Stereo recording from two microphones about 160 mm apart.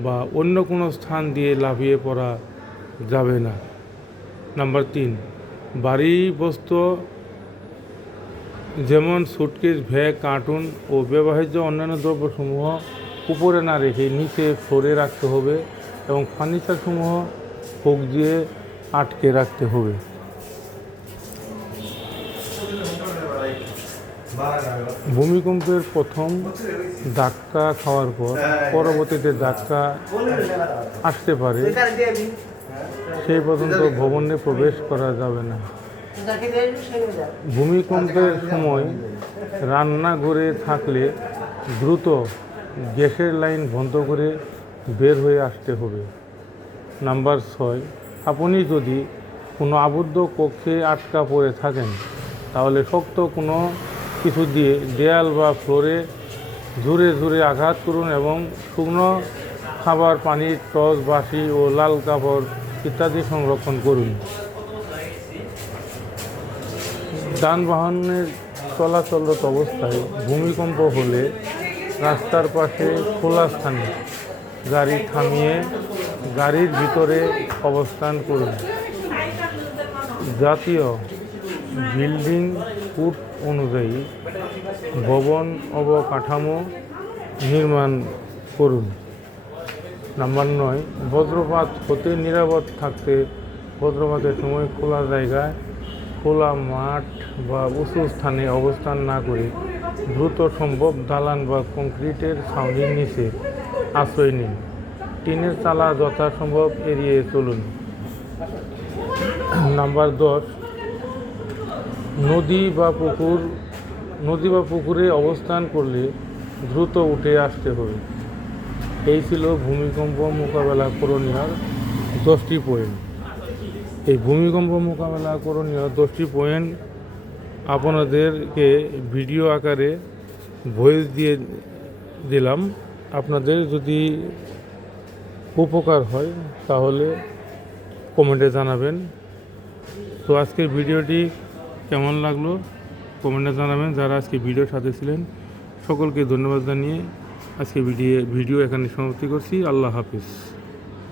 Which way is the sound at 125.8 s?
15° right (ahead or behind).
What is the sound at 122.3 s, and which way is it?
Speech, 25° right (ahead or behind).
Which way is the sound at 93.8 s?
15° left (ahead or behind).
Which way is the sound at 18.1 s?
30° right (ahead or behind).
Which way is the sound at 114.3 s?
25° right (ahead or behind).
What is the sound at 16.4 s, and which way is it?
A man's voice, 35° right (ahead or behind).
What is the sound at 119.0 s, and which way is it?
Speech, 30° right (ahead or behind).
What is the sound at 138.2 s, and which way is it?
A man's voice, 30° right (ahead or behind).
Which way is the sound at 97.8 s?
15° right (ahead or behind).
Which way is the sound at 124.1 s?
20° right (ahead or behind).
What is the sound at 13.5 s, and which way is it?
A man's voice, 35° right (ahead or behind).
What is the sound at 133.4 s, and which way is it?
A man's voice, 35° right (ahead or behind).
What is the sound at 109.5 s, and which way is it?
Speech, 25° right (ahead or behind).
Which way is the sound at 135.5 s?
25° right (ahead or behind).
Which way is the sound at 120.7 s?
25° right (ahead or behind).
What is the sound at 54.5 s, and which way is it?
Speech, 30° right (ahead or behind).